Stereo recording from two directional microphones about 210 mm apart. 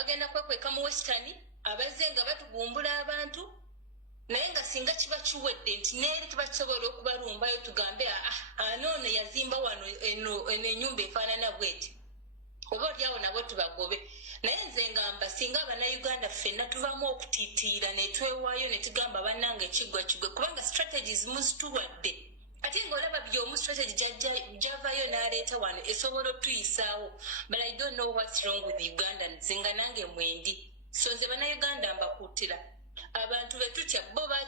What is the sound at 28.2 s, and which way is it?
Speech, 40° right (ahead or behind).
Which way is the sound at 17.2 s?
35° right (ahead or behind).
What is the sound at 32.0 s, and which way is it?
Speech, 35° right (ahead or behind).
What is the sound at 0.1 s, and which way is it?
A man's voice, 35° right (ahead or behind).